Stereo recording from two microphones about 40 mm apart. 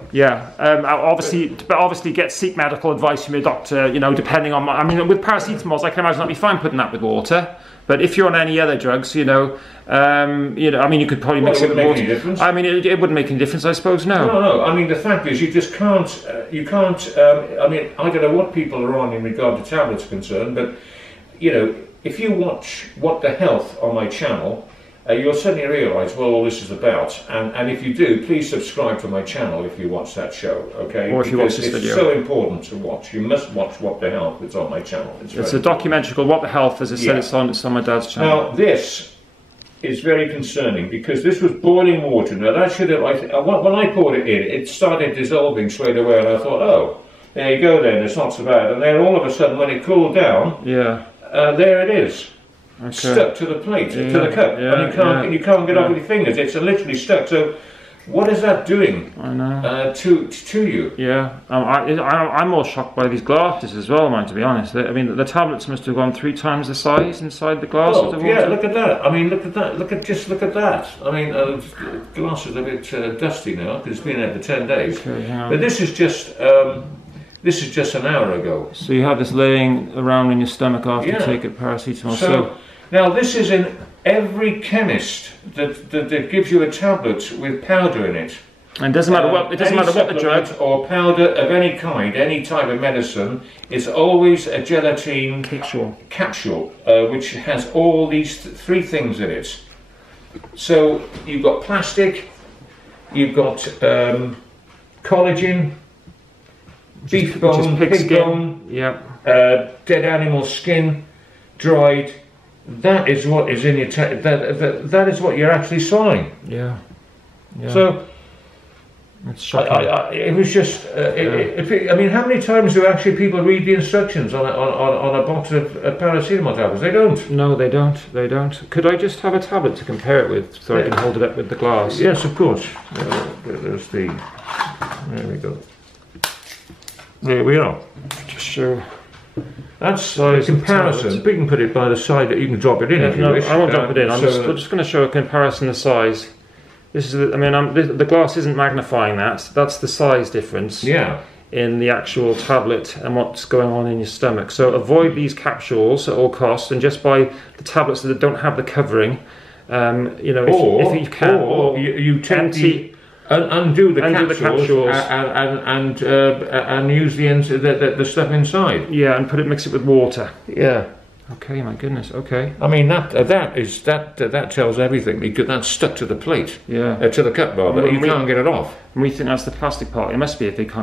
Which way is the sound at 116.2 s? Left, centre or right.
Centre.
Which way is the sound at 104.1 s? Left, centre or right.
Centre.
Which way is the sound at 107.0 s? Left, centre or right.
Centre.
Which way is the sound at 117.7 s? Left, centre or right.
Left.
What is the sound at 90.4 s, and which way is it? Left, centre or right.
Speech, centre.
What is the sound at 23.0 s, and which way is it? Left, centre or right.
Speech, centre.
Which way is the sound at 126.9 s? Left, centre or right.
Centre.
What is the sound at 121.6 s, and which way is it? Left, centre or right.
A man's voice, left.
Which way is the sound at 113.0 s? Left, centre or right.
Left.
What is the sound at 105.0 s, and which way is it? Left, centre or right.
Speech, left.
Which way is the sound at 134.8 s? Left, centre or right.
Centre.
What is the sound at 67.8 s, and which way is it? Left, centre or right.
Speech, centre.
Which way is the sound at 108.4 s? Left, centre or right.
Centre.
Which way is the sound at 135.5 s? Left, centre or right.
Left.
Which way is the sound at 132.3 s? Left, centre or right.
Left.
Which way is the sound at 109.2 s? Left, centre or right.
Left.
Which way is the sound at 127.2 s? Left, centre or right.
Centre.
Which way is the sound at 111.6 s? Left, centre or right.
Left.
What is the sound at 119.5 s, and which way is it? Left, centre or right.
A man's voice, centre.